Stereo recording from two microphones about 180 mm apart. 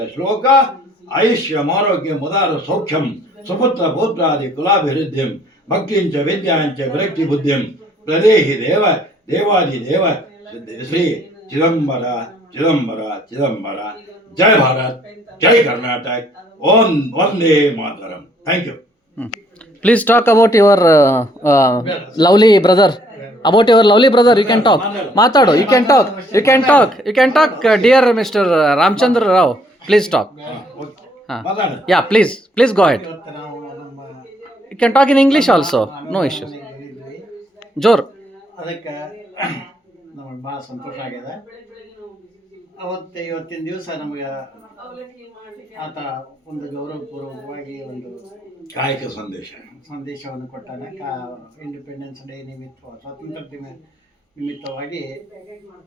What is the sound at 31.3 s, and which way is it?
Speech, centre (ahead or behind).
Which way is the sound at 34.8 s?
5° left (ahead or behind).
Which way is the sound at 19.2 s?
10° left (ahead or behind).